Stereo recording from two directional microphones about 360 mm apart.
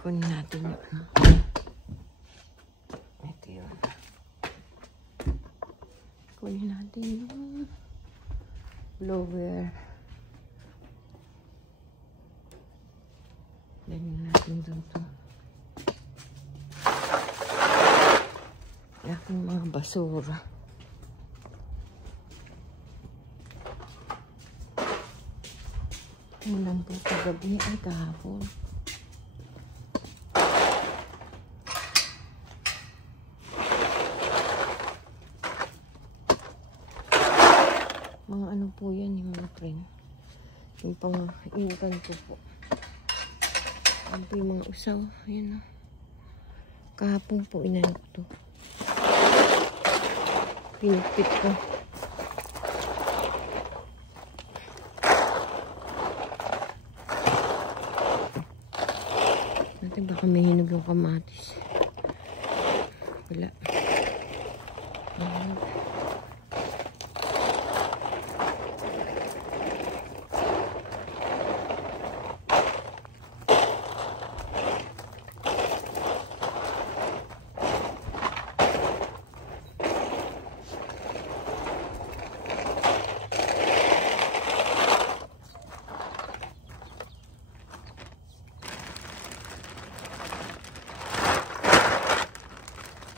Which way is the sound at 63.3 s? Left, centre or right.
Left.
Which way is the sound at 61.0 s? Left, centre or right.
Left.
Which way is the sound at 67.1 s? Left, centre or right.
Centre.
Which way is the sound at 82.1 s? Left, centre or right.
Left.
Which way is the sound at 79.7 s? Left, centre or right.
Left.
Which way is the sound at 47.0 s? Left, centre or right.
Left.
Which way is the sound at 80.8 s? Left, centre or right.
Left.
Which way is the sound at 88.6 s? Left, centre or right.
Centre.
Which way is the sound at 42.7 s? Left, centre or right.
Left.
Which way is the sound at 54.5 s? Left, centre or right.
Centre.